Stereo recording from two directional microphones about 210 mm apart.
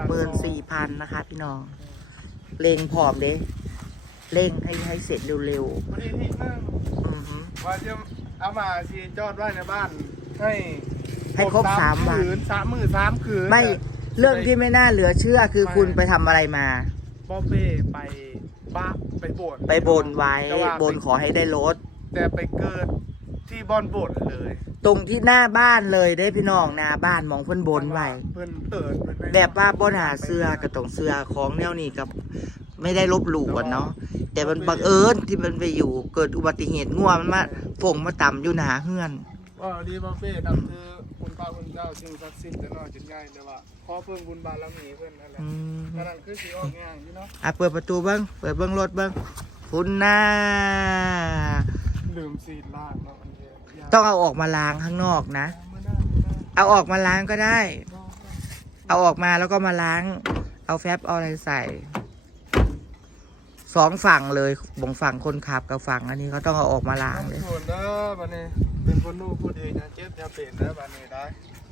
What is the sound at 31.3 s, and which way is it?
Speech, 5° left (ahead or behind).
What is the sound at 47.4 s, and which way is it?
Speech, 5° right (ahead or behind).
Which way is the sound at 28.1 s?
5° right (ahead or behind).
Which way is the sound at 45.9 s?
45° right (ahead or behind).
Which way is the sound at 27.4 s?
20° right (ahead or behind).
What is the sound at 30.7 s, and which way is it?
Speech, 15° right (ahead or behind).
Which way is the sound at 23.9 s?
5° right (ahead or behind).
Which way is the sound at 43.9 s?
45° right (ahead or behind).